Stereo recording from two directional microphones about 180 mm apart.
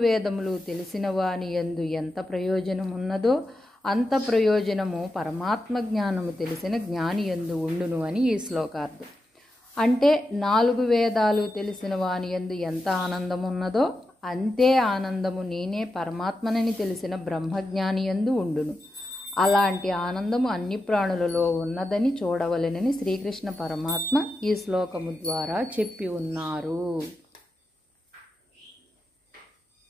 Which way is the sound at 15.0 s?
Centre (ahead or behind).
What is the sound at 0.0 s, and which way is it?
A woman's voice, centre (ahead or behind).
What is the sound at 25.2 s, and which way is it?
Speech, 15° right (ahead or behind).